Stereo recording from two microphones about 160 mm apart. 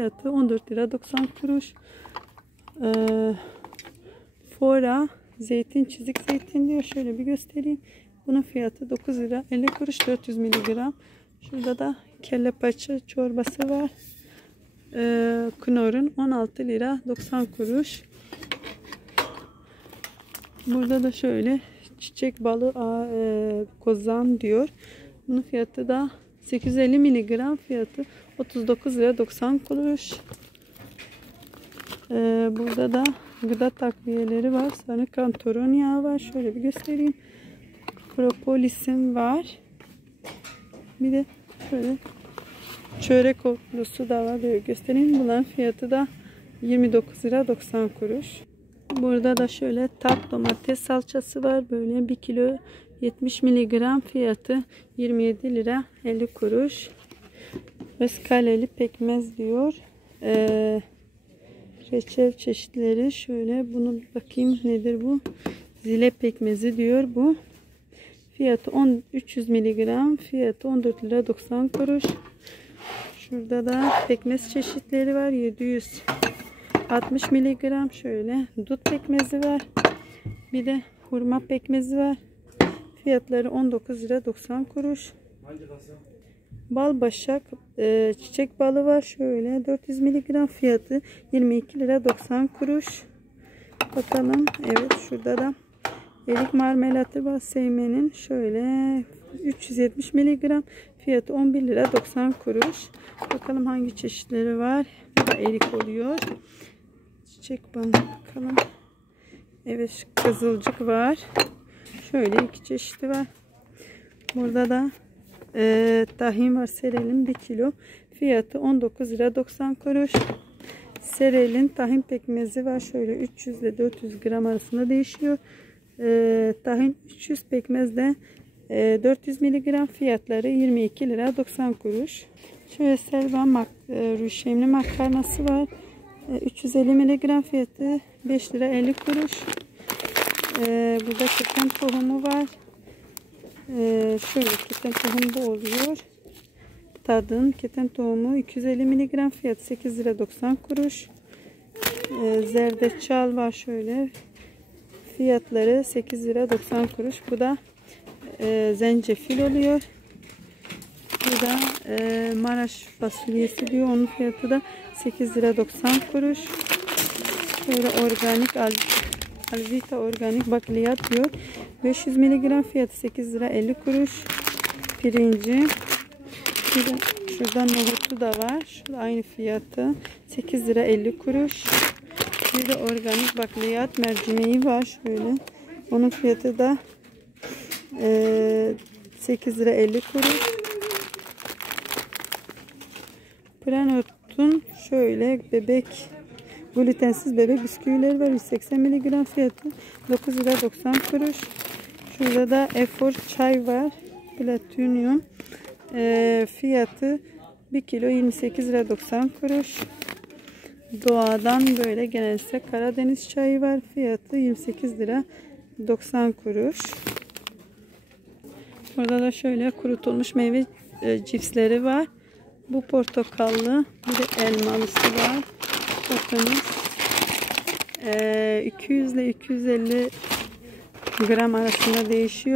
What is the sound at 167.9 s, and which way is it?
Speech, 20° left (ahead or behind).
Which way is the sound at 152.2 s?
15° right (ahead or behind).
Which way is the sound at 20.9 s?
5° right (ahead or behind).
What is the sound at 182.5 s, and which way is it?
Speech, 45° left (ahead or behind).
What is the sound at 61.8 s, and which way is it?
Speech, 20° right (ahead or behind).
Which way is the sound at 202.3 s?
10° right (ahead or behind).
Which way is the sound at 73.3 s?
Centre (ahead or behind).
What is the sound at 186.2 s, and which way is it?
Speech, 20° right (ahead or behind).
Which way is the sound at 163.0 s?
10° right (ahead or behind).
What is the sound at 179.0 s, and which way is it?
A woman's voice, 5° right (ahead or behind).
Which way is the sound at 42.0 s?
35° left (ahead or behind).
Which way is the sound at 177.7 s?
40° left (ahead or behind).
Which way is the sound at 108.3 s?
10° right (ahead or behind).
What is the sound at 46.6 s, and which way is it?
Speech, 5° right (ahead or behind).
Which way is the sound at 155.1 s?
15° right (ahead or behind).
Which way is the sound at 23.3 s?
10° right (ahead or behind).